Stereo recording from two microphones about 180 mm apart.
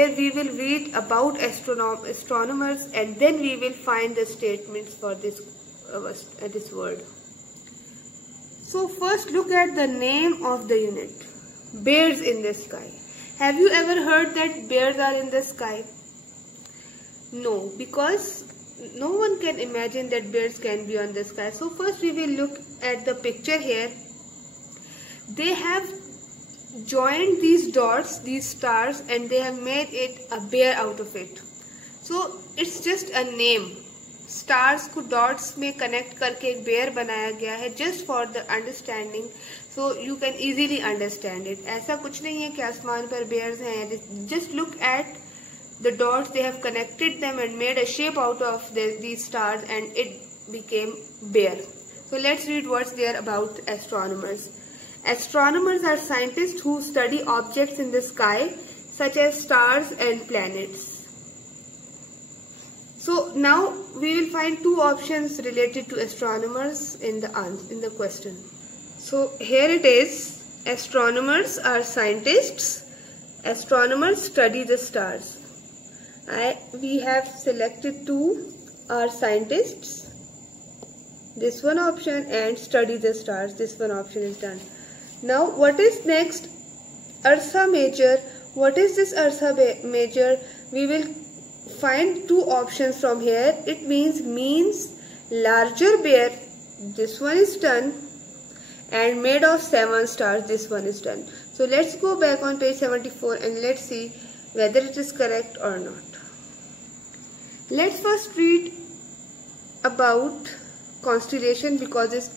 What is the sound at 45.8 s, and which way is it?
A woman's voice, 10° left (ahead or behind).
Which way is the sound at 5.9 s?
25° left (ahead or behind).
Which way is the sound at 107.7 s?
15° left (ahead or behind).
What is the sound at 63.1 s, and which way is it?
A woman's voice, 5° left (ahead or behind).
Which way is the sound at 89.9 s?
Centre (ahead or behind).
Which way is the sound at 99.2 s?
Centre (ahead or behind).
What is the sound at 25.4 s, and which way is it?
Speech, 10° left (ahead or behind).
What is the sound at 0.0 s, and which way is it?
A woman's voice, 5° left (ahead or behind).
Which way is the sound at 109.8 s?
5° left (ahead or behind).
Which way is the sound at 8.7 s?
10° left (ahead or behind).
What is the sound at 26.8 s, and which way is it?
A woman's voice, 10° left (ahead or behind).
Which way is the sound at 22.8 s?
5° left (ahead or behind).